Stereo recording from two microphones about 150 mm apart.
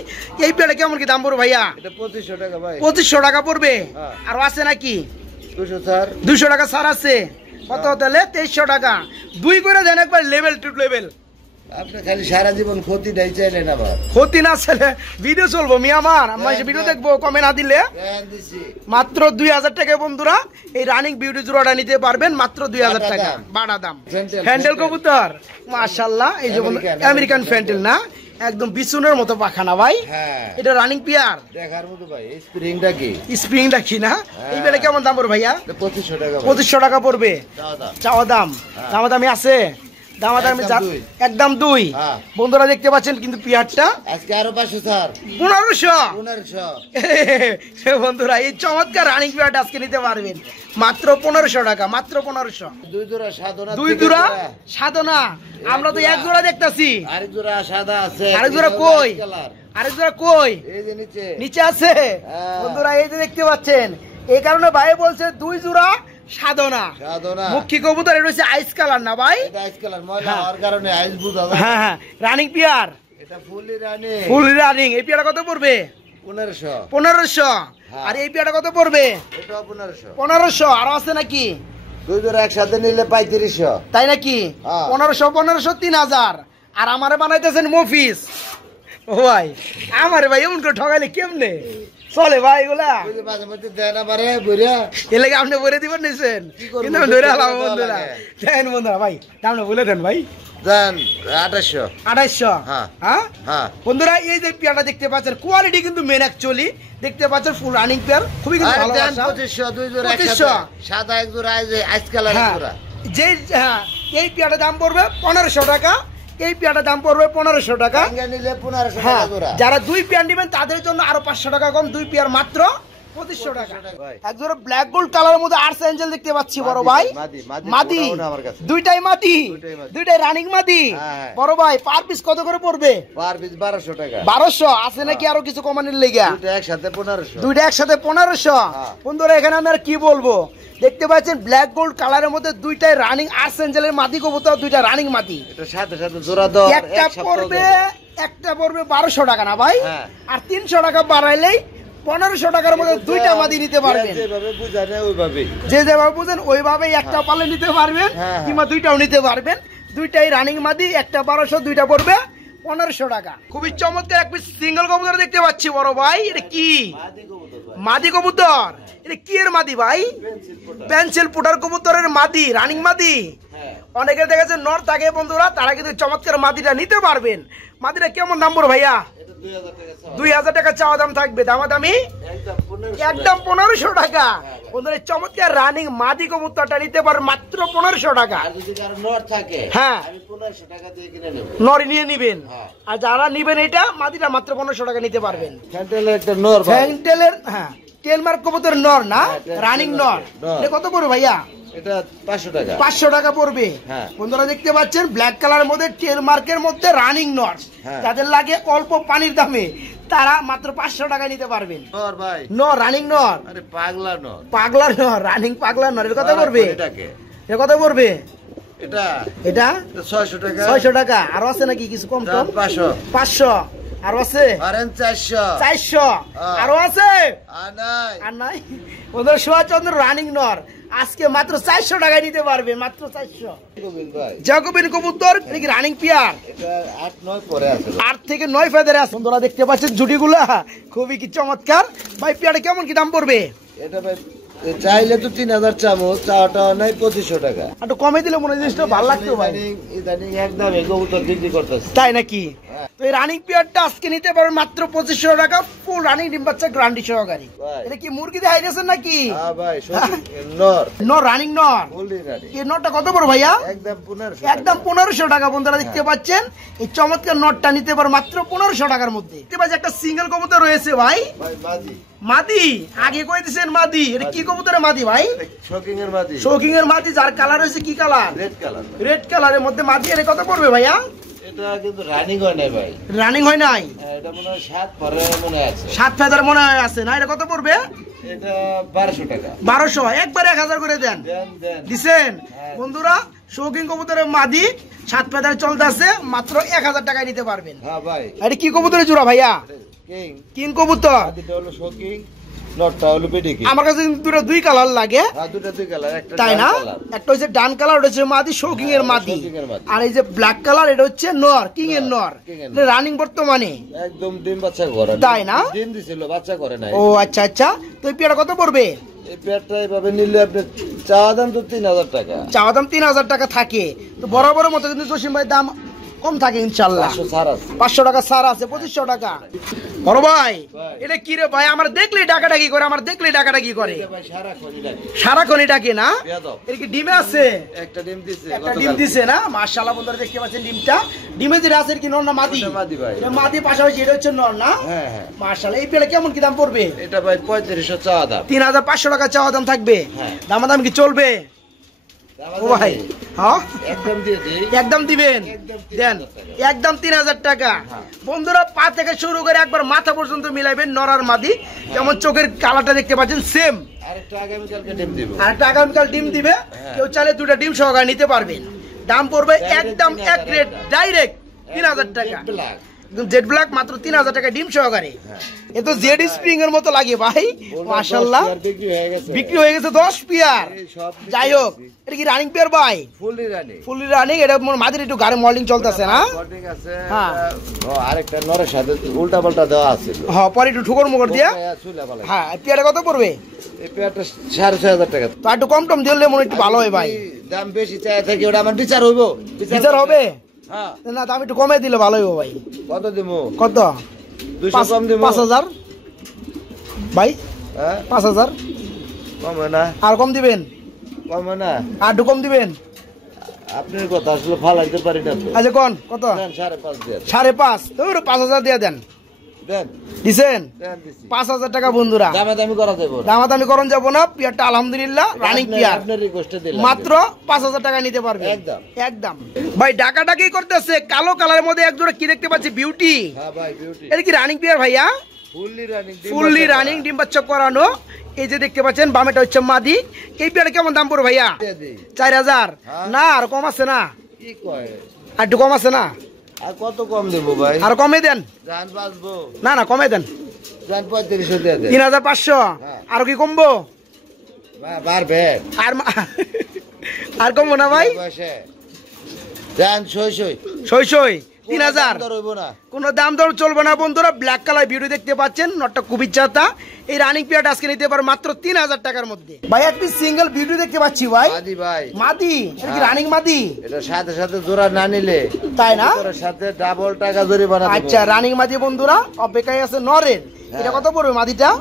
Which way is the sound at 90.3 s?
Centre (ahead or behind).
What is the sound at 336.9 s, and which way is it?
Speech, 15° left (ahead or behind).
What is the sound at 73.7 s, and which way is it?
A man's voice, 50° right (ahead or behind).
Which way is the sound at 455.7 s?
Centre (ahead or behind).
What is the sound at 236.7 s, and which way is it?
Speech, 55° right (ahead or behind).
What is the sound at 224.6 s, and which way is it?
Speech, 30° right (ahead or behind).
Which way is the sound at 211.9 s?
25° right (ahead or behind).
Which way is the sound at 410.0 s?
15° left (ahead or behind).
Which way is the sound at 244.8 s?
40° right (ahead or behind).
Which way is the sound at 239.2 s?
30° right (ahead or behind).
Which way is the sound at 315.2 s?
5° left (ahead or behind).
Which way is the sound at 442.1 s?
Centre (ahead or behind).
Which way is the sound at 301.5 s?
45° right (ahead or behind).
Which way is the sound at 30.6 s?
30° right (ahead or behind).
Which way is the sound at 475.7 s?
20° left (ahead or behind).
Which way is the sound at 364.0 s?
50° right (ahead or behind).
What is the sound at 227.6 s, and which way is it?
Speech, 35° right (ahead or behind).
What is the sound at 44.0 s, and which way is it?
Speech, 70° right (ahead or behind).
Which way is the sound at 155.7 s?
15° left (ahead or behind).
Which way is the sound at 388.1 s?
40° right (ahead or behind).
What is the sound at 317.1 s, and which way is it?
A man's voice, 5° left (ahead or behind).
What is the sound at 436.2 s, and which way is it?
A man's voice, centre (ahead or behind).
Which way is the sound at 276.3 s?
15° left (ahead or behind).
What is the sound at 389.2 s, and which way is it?
Speech, 25° right (ahead or behind).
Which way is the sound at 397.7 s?
45° right (ahead or behind).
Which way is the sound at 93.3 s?
60° right (ahead or behind).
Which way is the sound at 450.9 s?
75° right (ahead or behind).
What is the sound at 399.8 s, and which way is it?
Speech, 10° left (ahead or behind).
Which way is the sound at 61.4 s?
Centre (ahead or behind).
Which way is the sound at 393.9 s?
40° right (ahead or behind).